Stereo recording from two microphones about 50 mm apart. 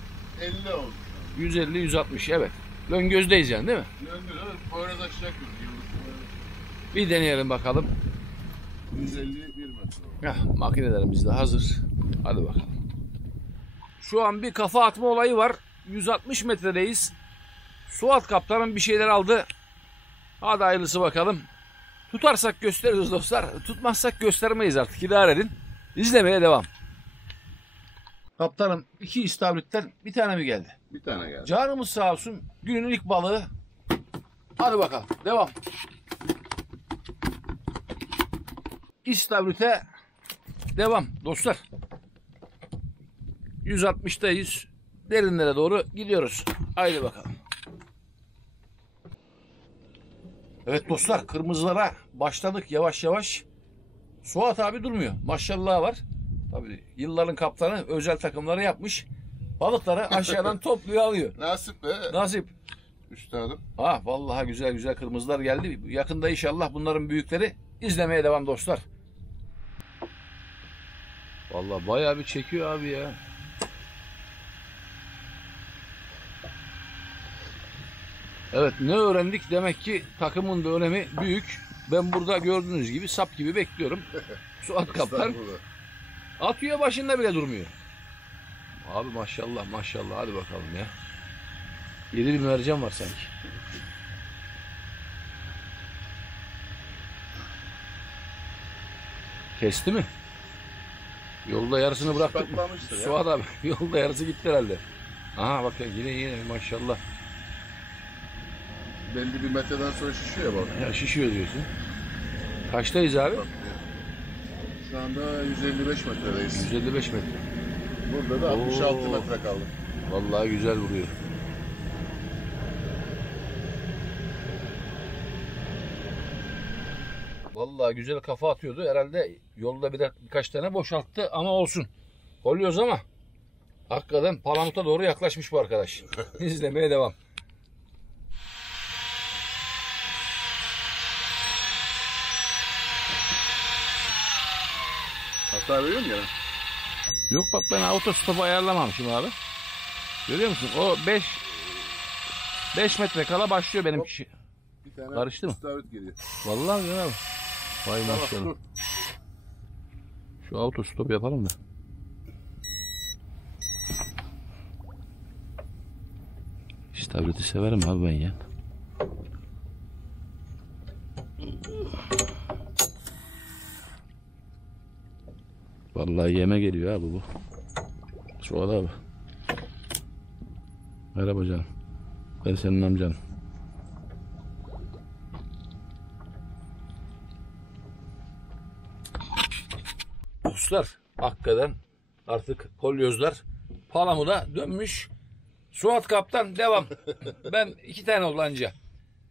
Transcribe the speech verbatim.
elli oldu. yüz elli yüz altmış evet. Löngöz'deyiz yani değil mi? Löngöz evet. Poyraz aşağı gidiyor. Bir deneyelim bakalım. yüz elli bir metre. Heh, makinelerimiz de hazır. Hadi bakalım. Şu an bir kafa atma olayı var. yüz altmış metredeyiz. Suat kaptanım bir şeyler aldı. Hadi hayırlısı bakalım. Tutarsak gösteririz dostlar. Tutmazsak göstermeyiz artık. İdare edin. İzlemeye devam. Kaptanım iki istavritten bir tane mi geldi? Bir tane geldi. Canımız sağ olsun. Günün ilk balığı. Hadi bakalım. Devam. İstavrite devam dostlar. yüz altmıştayız. Derinlere doğru gidiyoruz. Haydi bakalım. Evet dostlar, kırmızılara başladık yavaş yavaş. Suat abi durmuyor. Maşallah var. Tabii yılların kaptanı özel takımları yapmış. Balıkları aşağıdan topluyor alıyor. Nasip be. Nasip. Üstadım. Ha vallahi güzel güzel kırmızılar geldi. Yakında inşallah bunların büyükleri izlemeye devam dostlar. Vallahi bayağı bir çekiyor abi ya. Evet, ne öğrendik? Demek ki takımın da önemi büyük. Ben burada gördüğünüz gibi sap gibi bekliyorum. Suat kaptan atıyor, başında bile durmuyor. Abi maşallah maşallah, hadi bakalım ya. Yedi bir mercan var sanki. Kesti mi? Yolda yarısını bıraktık mı? Suat abi yolda yarısı gitti herhalde. Aha bak ya, yine yine maşallah. Belli bir metreden sonra şişiyor bak. Ya şişiyor diyorsun. Kaçtayız abi? Bak, şu anda yüz elli beş metredeyiz. yüz elli beş metre. Burada da altmış altı Oo. metre kaldı. Vallahi güzel vuruyor. Vallahi güzel kafa atıyordu. Herhalde yolda bir de birkaç tane boşalttı ama olsun. Oluyoruz ama hakikaten palamuta doğru yaklaşmış bu arkadaş. İzlemeye devam. Hata veriyor mu ya? Yok bak, ben autostopu ayarlamamışım abi. Görüyor musun? O beş beş metre kala başlıyor benim kişi. Bir tane karıştı mı? Geliyor. Vallahi güzel abi. Vay tamam, maşallah. Dur. Şu autostop yapalım da. İstavriti severim abi ben ya. Vallahi yeme geliyor abi bu. Suat abi. Merhaba canım. Ben senin amcanım. Dostlar hakikaten artık kolyozlar palamuda dönmüş. Suat kaptan devam. Ben iki tane oldu anca.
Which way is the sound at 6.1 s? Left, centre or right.
Right.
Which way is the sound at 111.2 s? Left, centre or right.
Right.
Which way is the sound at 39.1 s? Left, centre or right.
Right.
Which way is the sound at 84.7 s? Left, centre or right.
Centre.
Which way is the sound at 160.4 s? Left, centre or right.
Right.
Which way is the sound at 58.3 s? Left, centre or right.
Centre.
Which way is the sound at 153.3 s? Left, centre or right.
Centre.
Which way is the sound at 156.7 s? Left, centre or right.
Right.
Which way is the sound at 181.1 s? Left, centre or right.
Right.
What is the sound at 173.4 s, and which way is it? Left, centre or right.
Printer, right.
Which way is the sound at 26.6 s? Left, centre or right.
Right.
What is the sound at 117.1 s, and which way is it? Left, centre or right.
Speech, right.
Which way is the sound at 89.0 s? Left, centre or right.
Centre.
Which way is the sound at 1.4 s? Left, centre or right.
Centre.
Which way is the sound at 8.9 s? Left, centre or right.
Centre.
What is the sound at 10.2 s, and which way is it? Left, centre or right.
Speech, centre.